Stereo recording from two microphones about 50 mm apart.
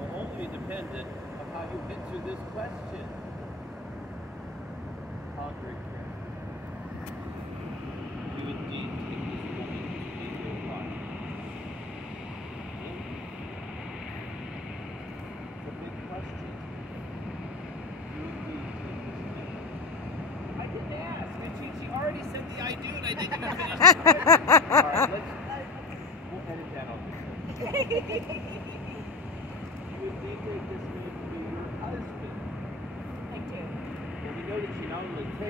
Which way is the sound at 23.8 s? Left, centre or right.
Left.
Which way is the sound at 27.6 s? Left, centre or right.
Right.